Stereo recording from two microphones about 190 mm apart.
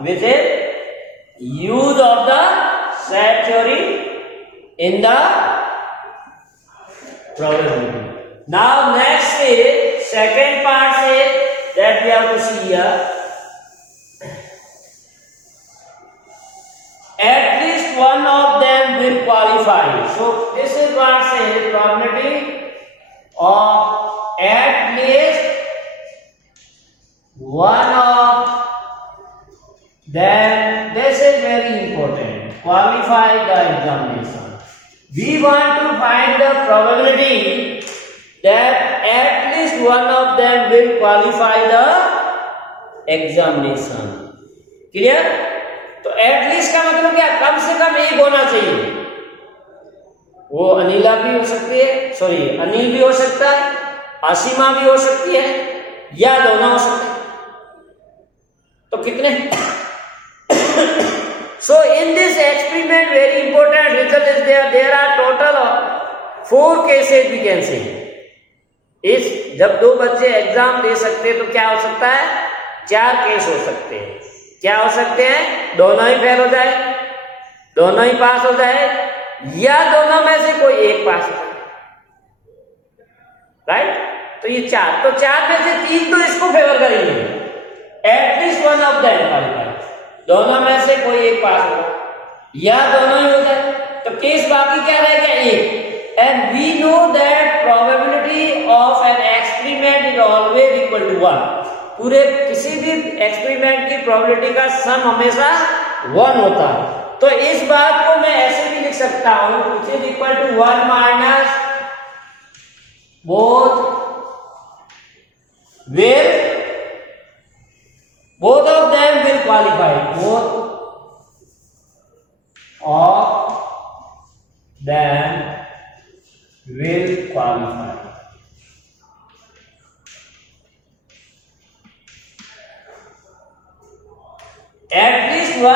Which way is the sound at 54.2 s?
20° left (ahead or behind).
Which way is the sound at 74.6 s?
10° left (ahead or behind).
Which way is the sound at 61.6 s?
10° left (ahead or behind).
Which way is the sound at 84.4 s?
10° left (ahead or behind).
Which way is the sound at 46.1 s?
30° left (ahead or behind).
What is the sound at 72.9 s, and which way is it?
A man's voice, 15° left (ahead or behind).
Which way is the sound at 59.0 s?
25° left (ahead or behind).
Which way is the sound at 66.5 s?
5° left (ahead or behind).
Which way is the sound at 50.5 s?
25° left (ahead or behind).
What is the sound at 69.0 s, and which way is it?
A man's voice, 10° left (ahead or behind).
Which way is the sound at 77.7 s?
10° left (ahead or behind).